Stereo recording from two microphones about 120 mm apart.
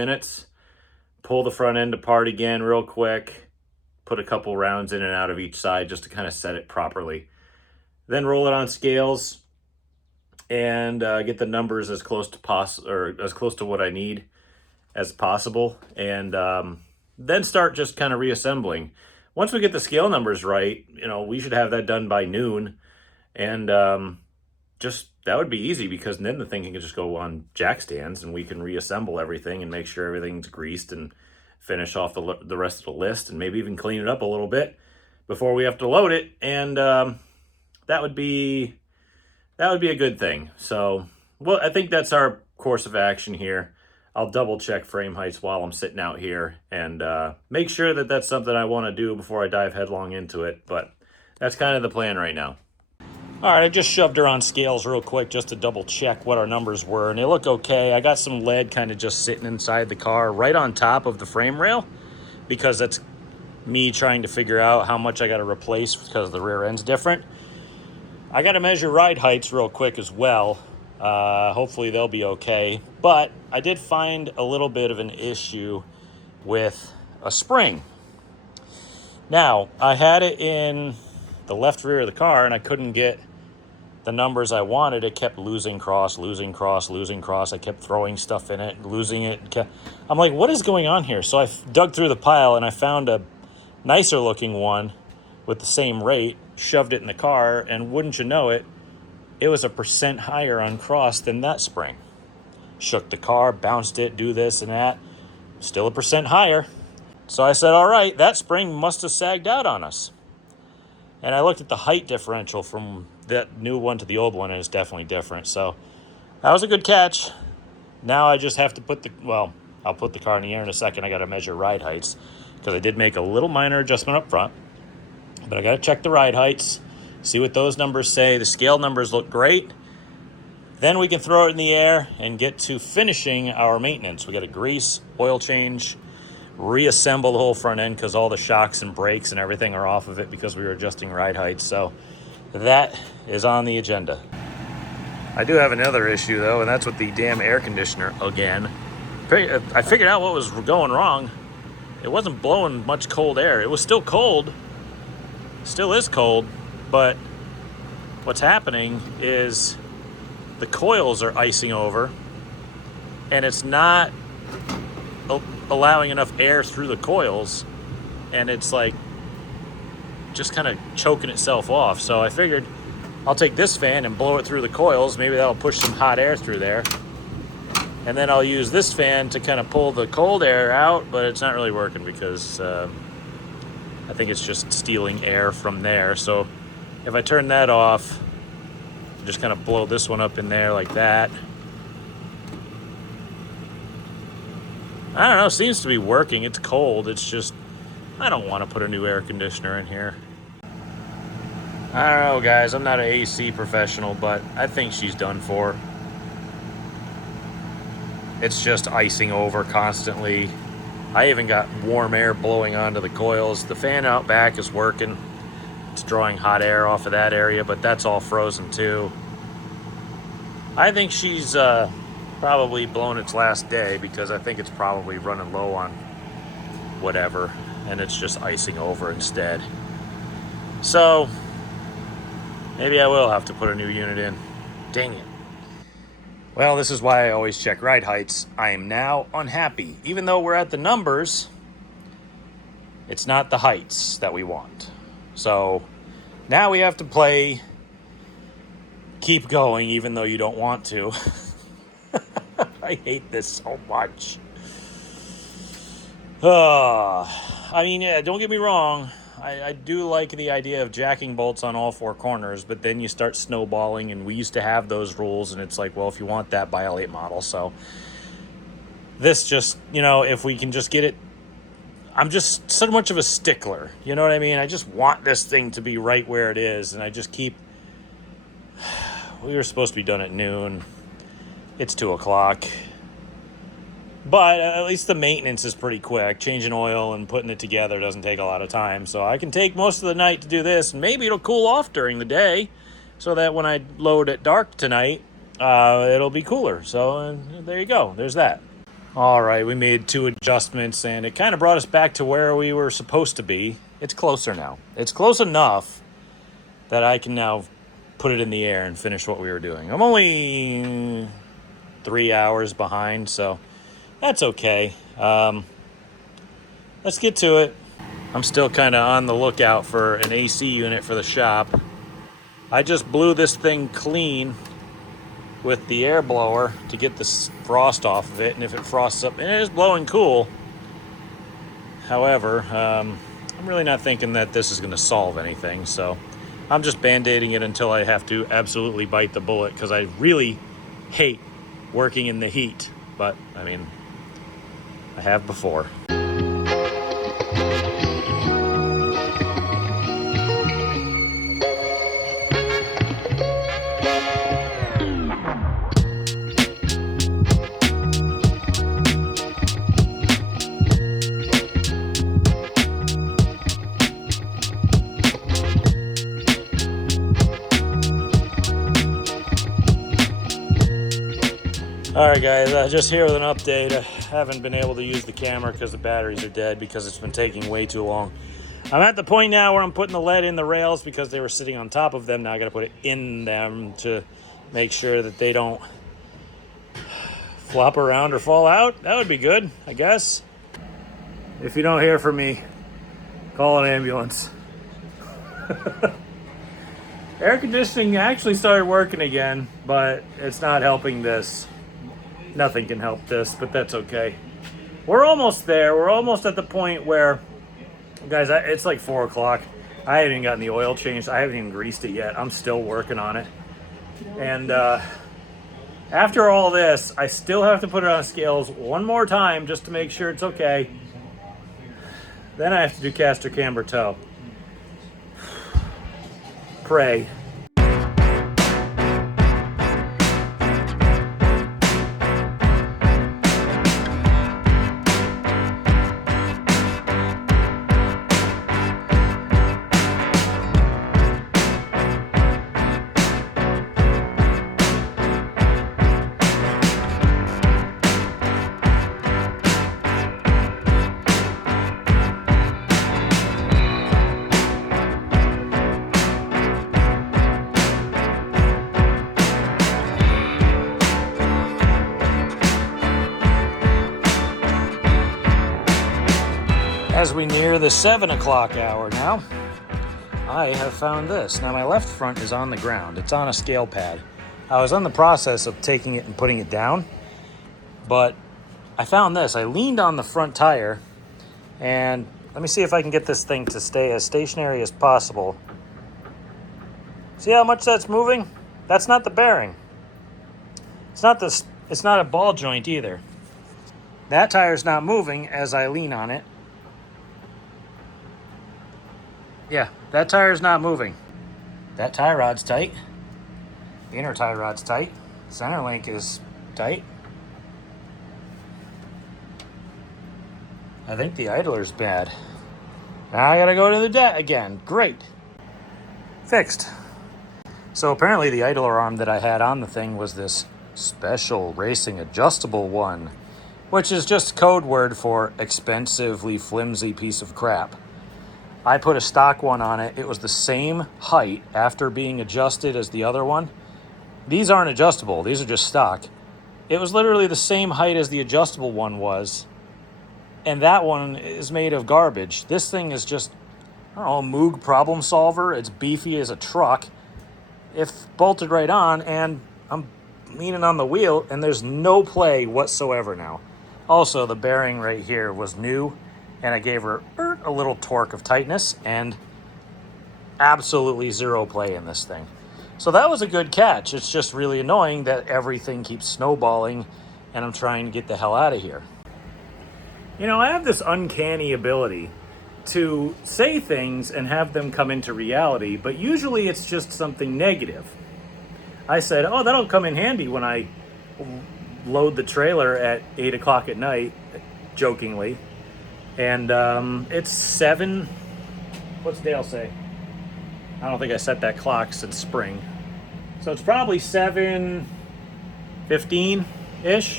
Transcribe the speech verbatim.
minutes, pull the front end apart again real quick, put a couple rounds in and out of each side just to kind of set it properly. Then roll it on scales and uh, get the numbers as close to poss or as close to what I need as possible, and um, then start just kind of reassembling. Once we get the scale numbers right, you know, we should have that done by noon, and um, just that would be easy, because then the thing can just go on jack stands and we can reassemble everything and make sure everything's greased and finish off the, the rest of the list, and maybe even clean it up a little bit before we have to load it. And um, that would be that would be a good thing. So, well, I think that's our course of action here. I'll double check frame heights while I'm sitting out here and uh, make sure that that's something I want to do before I dive headlong into it. But that's kind of the plan right now. All right, I just shoved her on scales real quick just to double check what our numbers were, and they look okay. I got some lead kind of just sitting inside the car right on top of the frame rail, because that's me trying to figure out how much I got to replace because the rear end's different. I got to measure ride heights real quick as well. Uh, hopefully they'll be okay. But I did find a little bit of an issue with a spring. Now, I had it in the left rear of the car and I couldn't get the numbers I wanted. It kept losing cross, losing cross, losing cross. I kept throwing stuff in it, losing it. I'm like, what is going on here? So I dug through the pile and I found a nicer looking one with the same rate, shoved it in the car, and wouldn't you know it, it was a percent higher on cross than that spring. Shook the car, bounced it, do this and that. Still a percent higher. So I said, all right, that spring must have sagged out on us. And I looked at the height differential from that new one to the old one, and it's definitely different. So that was a good catch. Now I just have to put the, well, I'll put the car in the air in a second. I got to measure ride heights because I did make a little minor adjustment up front. But I got to check the ride heights, see what those numbers say. The scale numbers look great. Then we can throw it in the air and get to finishing our maintenance. We got to grease, oil change, reassemble the whole front end because all the shocks and brakes and everything are off of it because we were adjusting ride heights. So that is on the agenda. I do have another issue though, and that's with the damn air conditioner again. I figured out what was going wrong. It wasn't blowing much cold air. It was still cold, still is cold, but what's happening is the coils are icing over and it's not allowing enough air through the coils, and it's like just kind of choking itself off. So I figured I'll take this fan and blow it through the coils. Maybe that'll push some hot air through there. And then I'll use this fan to kind of pull the cold air out, but it's not really working because uh, I think it's just stealing air from there. So if I turn that off, just kind of blow this one up in there like that. I don't know, seems to be working. It's cold. It's just, I don't want to put a new air conditioner in here. I don't know, guys. I'm not an A C professional, but I think she's done for. It's just icing over constantly. I even got warm air blowing onto the coils. The fan out back is working. It's drawing hot air off of that area, but that's all frozen too. I think she's uh, probably blown its last day because I think it's probably running low on whatever, and it's just icing over instead. So maybe I will have to put a new unit in. Dang it. Well, this is why I always check ride heights. I am now unhappy. Even though we're at the numbers, it's not the heights that we want. So now we have to play keep going even though you don't want to. I hate this so much. Uh, I mean, yeah, don't get me wrong. I, I do like the idea of jacking bolts on all four corners, but then you start snowballing, and we used to have those rules, and it's like, well, if you want that, buy a late model. So this just, you know, if we can just get it, I'm just so much of a stickler, you know what I mean? I just want this thing to be right where it is, and I just keep, we were supposed to be done at noon. It's two o'clock. But at least the maintenance is pretty quick. Changing oil and putting it together doesn't take a lot of time. So I can take most of the night to do this. And maybe it'll cool off during the day so that when I load at dark tonight, uh, it'll be cooler. So uh, there you go. There's that. All right, we made two adjustments, and it kind of brought us back to where we were supposed to be. It's closer now. It's close enough that I can now put it in the air and finish what we were doing. I'm only three hours behind, so that's okay. Um, let's get to it. I'm still kind of on the lookout for an A C unit for the shop. I just blew this thing clean with the air blower to get the frost off of it, and if it frosts up, and it is blowing cool. However, um, I'm really not thinking that this is going to solve anything, so I'm just band-aiding it until I have to absolutely bite the bullet, because I really hate working in the heat, but I mean, I have before. Alright guys, uh, just here with an update. I haven't been able to use the camera because the batteries are dead because it's been taking way too long. I'm at the point now where I'm putting the lead in the rails because they were sitting on top of them. Now I got to put it in them to make sure that they don't flop around or fall out. That would be good, I guess. If you don't hear from me, call an ambulance. Air conditioning actually started working again, but it's not helping this. Nothing can help this, but that's okay. We're almost there. We're almost at the point where, guys, it's like four o'clock. I haven't even gotten the oil changed. I haven't even greased it yet. I'm still working on it. And uh, after all this, I still have to put it on scales one more time just to make sure it's okay. Then I have to do caster camber toe. Pray. As we near the seven o'clock hour now, I have found this. Now my left front is on the ground. It's on a scale pad. I was on the process of taking it and putting it down, but I found this. I leaned on the front tire, and let me see if I can get this thing to stay as stationary as possible. See how much that's moving? That's not the bearing. It's not this. It's not a ball joint either. That tire's not moving as I lean on it. Yeah, that tire is not moving. That tie rod's tight. The inner tie rod's tight. Center link is tight. I think the idler's bad. Now I gotta go to the deck again. Great. Fixed. So apparently the idler arm that I had on the thing was this special racing adjustable one, which is just code word for expensively flimsy piece of crap. I put a stock one on it. It was the same height after being adjusted as the other one. These aren't adjustable. These are just stock. It was literally the same height as the adjustable one was. And that one is made of garbage. This thing is just, I don't know, a Moog problem solver. It's beefy as a truck. If bolted right on, and I'm leaning on the wheel, and there's no play whatsoever now. Also, the bearing right here was new. And I gave her a little torque of tightness and absolutely zero play in this thing. So that was a good catch. It's just really annoying that everything keeps snowballing and I'm trying to get the hell out of here. You know, I have this uncanny ability to say things and have them come into reality, but usually it's just something negative. I said, oh, that'll come in handy when I load the trailer at eight o'clock at night, jokingly. And um, it's seven, what's Dale say? I don't think I set that clock since spring. So it's probably seven fifteen-ish.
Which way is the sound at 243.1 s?
45° left (ahead or behind).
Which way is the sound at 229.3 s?
45° left (ahead or behind).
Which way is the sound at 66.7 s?
45° left (ahead or behind).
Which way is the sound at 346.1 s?
Centre (ahead or behind).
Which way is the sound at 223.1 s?
35° left (ahead or behind).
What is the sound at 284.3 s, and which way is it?
Speech, 75° left (ahead or behind).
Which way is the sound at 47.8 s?
20° right (ahead or behind).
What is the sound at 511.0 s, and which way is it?
A man's voice, 45° left (ahead or behind).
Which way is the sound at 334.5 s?
60° left (ahead or behind).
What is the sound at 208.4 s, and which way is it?
Speech, 35° left (ahead or behind).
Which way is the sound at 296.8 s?
55° left (ahead or behind).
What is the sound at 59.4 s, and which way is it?
Speech, 45° left (ahead or behind).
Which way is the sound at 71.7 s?
90° left.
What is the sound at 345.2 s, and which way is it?
Speech, 85° left.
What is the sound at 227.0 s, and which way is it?
Speech, 35° left (ahead or behind).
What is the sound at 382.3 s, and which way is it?
Speech, 70° left (ahead or behind).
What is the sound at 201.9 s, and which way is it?
Speech, 35° left (ahead or behind).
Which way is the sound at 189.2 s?
60° left (ahead or behind).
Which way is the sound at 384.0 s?
75° left (ahead or behind).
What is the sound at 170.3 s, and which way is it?
Speech, 50° left (ahead or behind).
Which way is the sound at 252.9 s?
55° left (ahead or behind).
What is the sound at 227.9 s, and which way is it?
Speech, 60° left (ahead or behind).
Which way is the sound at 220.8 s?
55° left (ahead or behind).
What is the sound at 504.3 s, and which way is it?
A man's voice, 30° left (ahead or behind).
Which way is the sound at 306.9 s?
50° left (ahead or behind).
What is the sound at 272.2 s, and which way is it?
Speech, 65° left (ahead or behind).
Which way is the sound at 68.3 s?
55° left (ahead or behind).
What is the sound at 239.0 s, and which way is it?
Speech, 30° left (ahead or behind).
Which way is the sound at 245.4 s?
50° left (ahead or behind).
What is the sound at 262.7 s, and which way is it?
Speech, 45° left (ahead or behind).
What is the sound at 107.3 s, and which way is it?
Speech, 60° left (ahead or behind).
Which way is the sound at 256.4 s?
60° left (ahead or behind).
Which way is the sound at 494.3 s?
30° left (ahead or behind).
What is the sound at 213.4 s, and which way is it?
Speech, 45° left (ahead or behind).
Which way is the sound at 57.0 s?
60° left (ahead or behind).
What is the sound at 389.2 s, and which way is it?
Speech, 80° left.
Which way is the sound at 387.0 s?
90° left.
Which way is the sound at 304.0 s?
50° left (ahead or behind).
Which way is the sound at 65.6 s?
55° left (ahead or behind).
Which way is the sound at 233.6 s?
35° left (ahead or behind).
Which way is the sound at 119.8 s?
70° left (ahead or behind).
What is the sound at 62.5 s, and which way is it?
Speech, 65° left (ahead or behind).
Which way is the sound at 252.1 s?
50° left (ahead or behind).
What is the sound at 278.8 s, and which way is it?
Speech, 60° left (ahead or behind).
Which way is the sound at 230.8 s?
55° left (ahead or behind).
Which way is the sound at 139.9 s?
90° left.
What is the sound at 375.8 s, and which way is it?
Speech, 60° left (ahead or behind).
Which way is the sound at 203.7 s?
35° left (ahead or behind).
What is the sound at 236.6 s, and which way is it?
Speech, 40° left (ahead or behind).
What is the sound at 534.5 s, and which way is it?
Speech, 40° left (ahead or behind).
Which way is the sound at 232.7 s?
60° left (ahead or behind).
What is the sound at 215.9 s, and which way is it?
Speech, 55° left (ahead or behind).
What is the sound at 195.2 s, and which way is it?
Speech, 50° left (ahead or behind).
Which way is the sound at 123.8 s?
90° left.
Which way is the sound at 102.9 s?
55° left (ahead or behind).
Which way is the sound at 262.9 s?
60° left (ahead or behind).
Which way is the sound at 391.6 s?
20° right (ahead or behind).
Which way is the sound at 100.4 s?
55° left (ahead or behind).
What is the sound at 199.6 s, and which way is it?
Speech, 40° left (ahead or behind).